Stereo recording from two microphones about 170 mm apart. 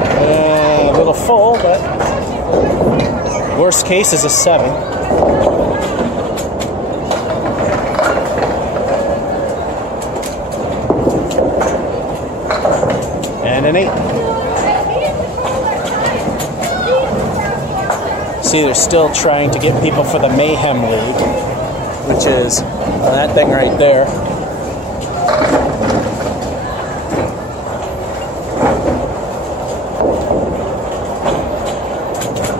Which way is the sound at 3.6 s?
45° left (ahead or behind).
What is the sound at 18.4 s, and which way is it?
Speech, 35° left (ahead or behind).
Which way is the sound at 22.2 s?
20° left (ahead or behind).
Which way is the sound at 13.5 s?
50° left (ahead or behind).